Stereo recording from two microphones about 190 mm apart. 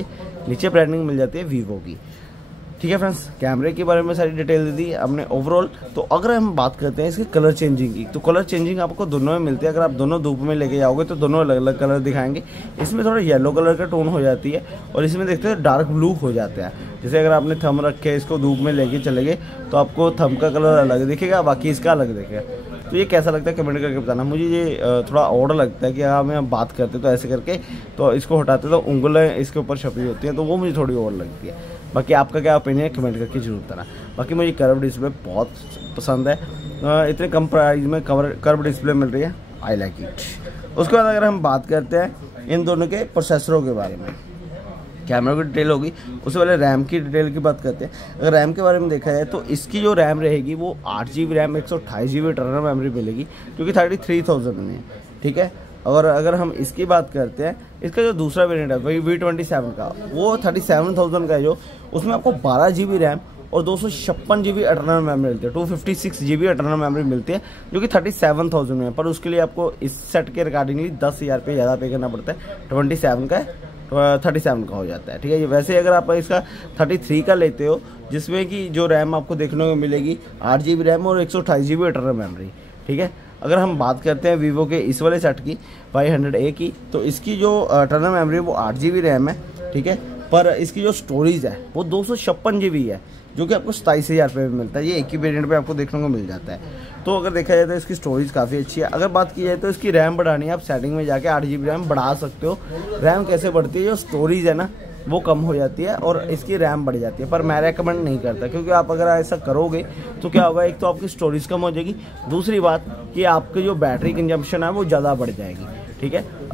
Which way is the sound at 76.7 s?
10° right (ahead or behind).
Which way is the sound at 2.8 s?
5° right (ahead or behind).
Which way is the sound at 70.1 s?
5° right (ahead or behind).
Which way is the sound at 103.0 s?
20° right (ahead or behind).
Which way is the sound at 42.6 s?
20° right (ahead or behind).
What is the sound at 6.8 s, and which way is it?
Speech, 15° right (ahead or behind).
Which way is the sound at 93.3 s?
25° right (ahead or behind).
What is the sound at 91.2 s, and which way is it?
Speech, 20° right (ahead or behind).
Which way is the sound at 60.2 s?
25° right (ahead or behind).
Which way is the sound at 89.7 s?
30° right (ahead or behind).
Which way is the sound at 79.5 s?
30° right (ahead or behind).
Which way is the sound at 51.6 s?
20° right (ahead or behind).